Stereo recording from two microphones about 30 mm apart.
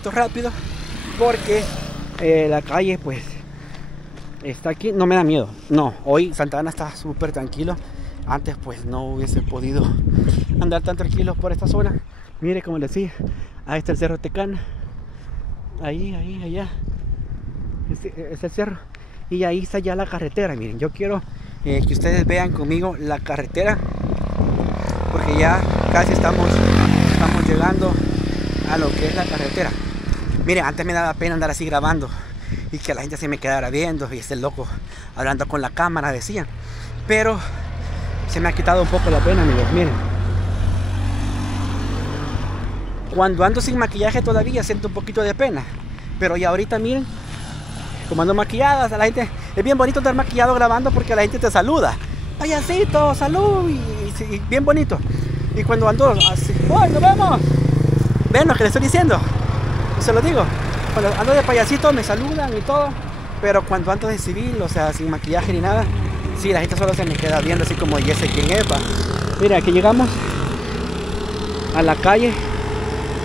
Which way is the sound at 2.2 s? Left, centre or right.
Left.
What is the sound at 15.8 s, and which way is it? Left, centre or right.
Speech, centre.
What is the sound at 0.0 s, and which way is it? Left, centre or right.
Speech, centre.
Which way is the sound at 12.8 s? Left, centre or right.
Left.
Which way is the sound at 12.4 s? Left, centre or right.
Left.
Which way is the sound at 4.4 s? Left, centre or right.
Left.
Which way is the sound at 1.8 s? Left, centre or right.
Left.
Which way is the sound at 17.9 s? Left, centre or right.
Left.